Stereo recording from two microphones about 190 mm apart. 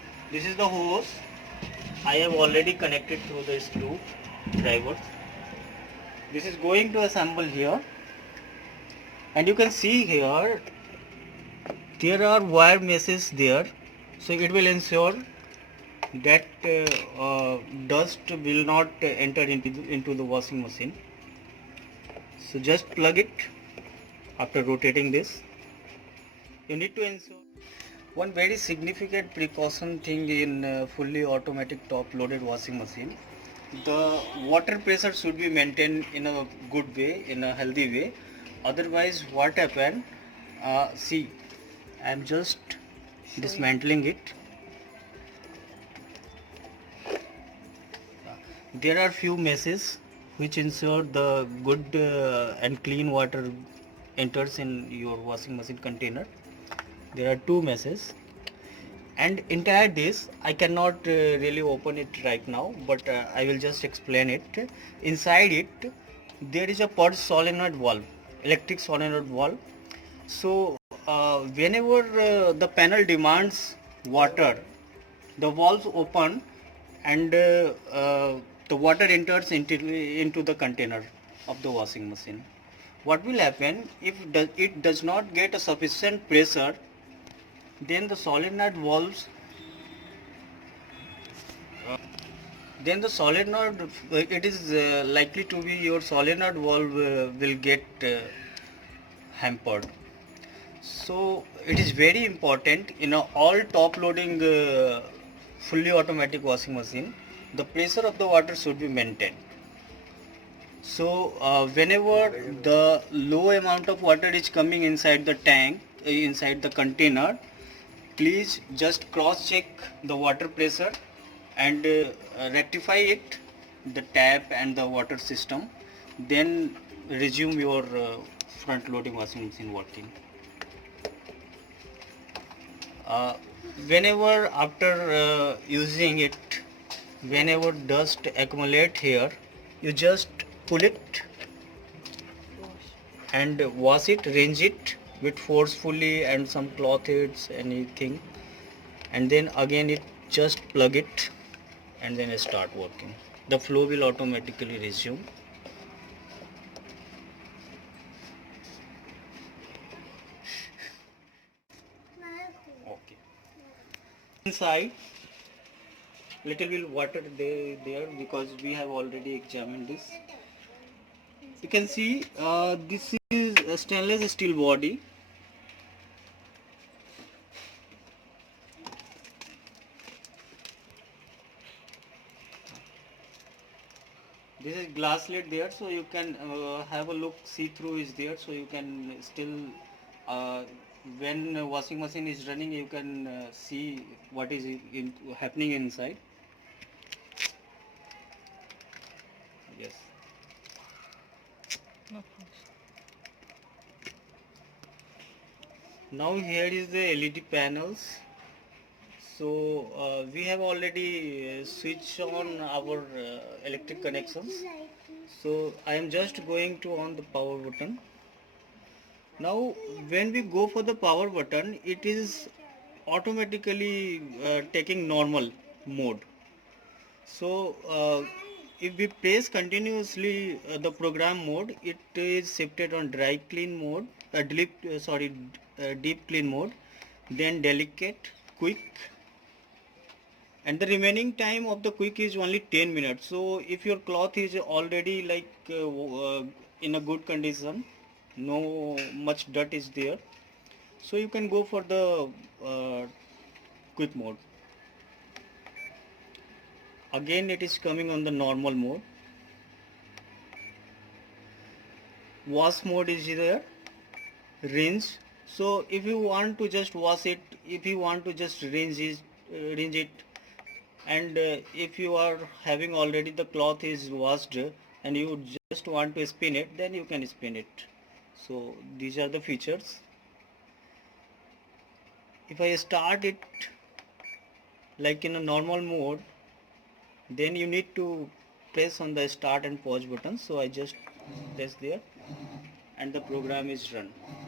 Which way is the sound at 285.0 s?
40° right (ahead or behind).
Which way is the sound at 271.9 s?
40° right (ahead or behind).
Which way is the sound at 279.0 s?
45° right (ahead or behind).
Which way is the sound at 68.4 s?
45° right (ahead or behind).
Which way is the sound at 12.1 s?
30° right (ahead or behind).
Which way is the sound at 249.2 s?
40° right (ahead or behind).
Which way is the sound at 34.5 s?
70° right (ahead or behind).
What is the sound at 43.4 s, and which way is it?
Speech, 60° right (ahead or behind).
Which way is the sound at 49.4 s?
40° right (ahead or behind).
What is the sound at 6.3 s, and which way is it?
Speech, 30° right (ahead or behind).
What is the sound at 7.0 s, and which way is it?
A man's voice, 15° right (ahead or behind).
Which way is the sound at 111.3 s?
50° right (ahead or behind).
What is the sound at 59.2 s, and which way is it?
Speech, 40° right (ahead or behind).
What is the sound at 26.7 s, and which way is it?
Speech, 25° right (ahead or behind).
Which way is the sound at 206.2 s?
50° right (ahead or behind).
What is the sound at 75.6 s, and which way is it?
Speech, 50° right (ahead or behind).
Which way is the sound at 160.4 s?
40° right (ahead or behind).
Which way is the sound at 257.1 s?
40° right (ahead or behind).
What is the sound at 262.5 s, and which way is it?
Speech, 40° right (ahead or behind).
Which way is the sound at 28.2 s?
60° right (ahead or behind).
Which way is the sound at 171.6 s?
35° right (ahead or behind).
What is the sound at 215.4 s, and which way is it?
Speech, 50° right (ahead or behind).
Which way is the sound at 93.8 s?
50° right (ahead or behind).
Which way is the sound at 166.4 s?
40° right (ahead or behind).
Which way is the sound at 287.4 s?
40° right (ahead or behind).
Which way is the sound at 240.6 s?
35° right (ahead or behind).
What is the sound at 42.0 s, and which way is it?
Speech, 65° right (ahead or behind).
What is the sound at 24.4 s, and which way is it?
Speech, 25° right (ahead or behind).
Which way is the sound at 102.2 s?
60° right (ahead or behind).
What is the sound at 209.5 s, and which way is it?
Speech, 55° right (ahead or behind).